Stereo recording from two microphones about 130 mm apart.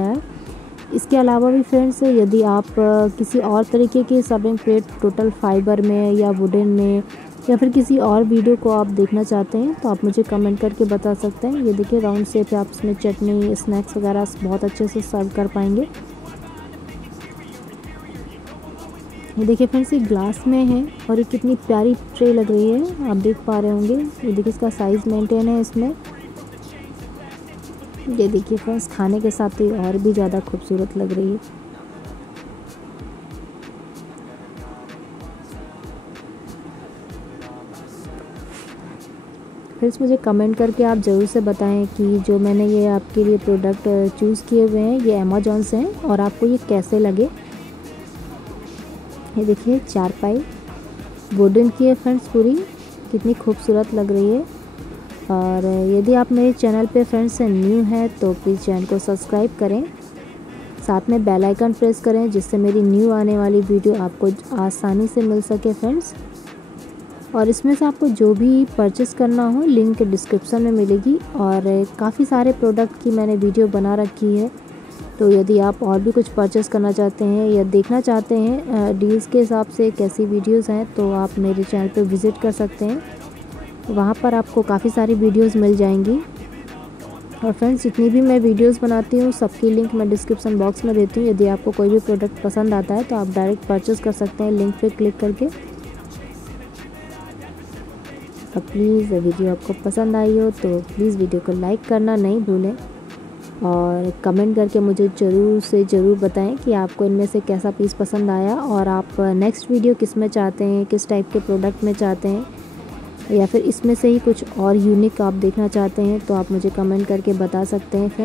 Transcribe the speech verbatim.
है। इसके अलावा भी फ्रेंड्स, यदि आप किसी और तरीके की सर्विंग प्लेट टोटल फाइबर में या वुडन में या फिर किसी और वीडियो को आप देखना चाहते हैं तो आप मुझे कमेंट करके बता सकते हैं। ये देखिए राउंड शेप है, आप इसमें चटनी स्नैक्स वगैरह बहुत अच्छे से सर्व कर पाएंगे। ये देखिए फ्रेंड्स, ये ग्लास में है और ये कितनी प्यारी ट्रे लग रही है, आप देख पा रहे होंगे। ये देखिए इसका साइज़ मेंटेन है इसमें। ये देखिए फ्रेंड्स, खाने के साथ तो और भी ज़्यादा खूबसूरत लग रही है। फ्रेंड्स मुझे कमेंट करके आप ज़रूर से बताएं कि जो मैंने ये आपके लिए प्रोडक्ट चूज़ किए हुए हैं ये अमेज़ॉन से हैं और आपको ये कैसे लगे। ये देखिए चारपाई वुडन की है फ्रेंड्स, पूरी कितनी खूबसूरत लग रही है। और यदि आप मेरे चैनल पे फ्रेंड्स न्यू हैं तो प्लीज़ चैनल को सब्सक्राइब करें, साथ में बेल आइकन प्रेस करें जिससे मेरी न्यू आने वाली वीडियो आपको आसानी से मिल सके फ्रेंड्स। और इसमें से आपको जो भी परचेस करना हो लिंक डिस्क्रिप्शन में मिलेगी। और काफ़ी सारे प्रोडक्ट की मैंने वीडियो बना रखी है, तो यदि आप और भी कुछ परचेस करना चाहते हैं या देखना चाहते हैं डील्स के हिसाब से कैसी वीडियोस हैं तो आप मेरे चैनल पे विज़िट कर सकते हैं, वहाँ पर आपको काफ़ी सारी वीडियोस मिल जाएंगी। और फ्रेंड्स जितनी भी मैं वीडियोस बनाती हूँ सबकी लिंक मैं डिस्क्रिप्शन बॉक्स में देती हूँ। यदि आपको कोई भी प्रोडक्ट पसंद आता है तो आप डायरेक्ट परचेस कर सकते हैं लिंक पे क्लिक करके। अब प्लीज़ वीडियो आपको पसंद आई हो तो प्लीज़ वीडियो को लाइक करना नहीं भूलें और कमेंट करके मुझे ज़रूर से ज़रूर बताएं कि आपको इनमें से कैसा पीस पसंद आया और आप नेक्स्ट वीडियो किस में चाहते हैं, किस टाइप के प्रोडक्ट में चाहते हैं, या फिर इसमें से ही कुछ और यूनिक आप देखना चाहते हैं तो आप मुझे कमेंट करके बता सकते हैं।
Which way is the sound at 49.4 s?
10° left (ahead or behind).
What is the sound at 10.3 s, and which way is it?
Speech, centre (ahead or behind).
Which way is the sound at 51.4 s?
Centre (ahead or behind).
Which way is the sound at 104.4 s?
Centre (ahead or behind).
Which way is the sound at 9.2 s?
20° left (ahead or behind).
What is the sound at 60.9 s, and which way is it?
Speech, 10° left (ahead or behind).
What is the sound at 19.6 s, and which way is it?
Speech, centre (ahead or behind).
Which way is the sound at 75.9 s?
Centre (ahead or behind).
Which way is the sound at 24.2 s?
Centre (ahead or behind).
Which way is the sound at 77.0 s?
20° left (ahead or behind).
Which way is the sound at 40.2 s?
10° left (ahead or behind).